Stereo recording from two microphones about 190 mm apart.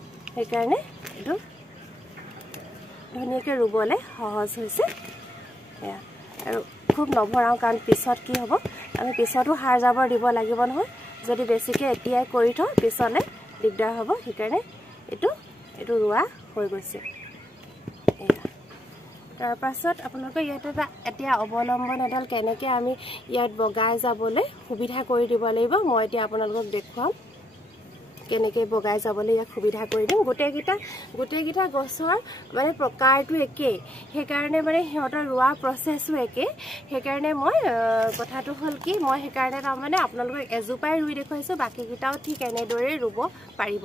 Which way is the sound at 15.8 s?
5° left (ahead or behind).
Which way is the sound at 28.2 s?
25° left (ahead or behind).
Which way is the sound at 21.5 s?
15° left (ahead or behind).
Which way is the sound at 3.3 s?
10° left (ahead or behind).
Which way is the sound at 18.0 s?
5° right (ahead or behind).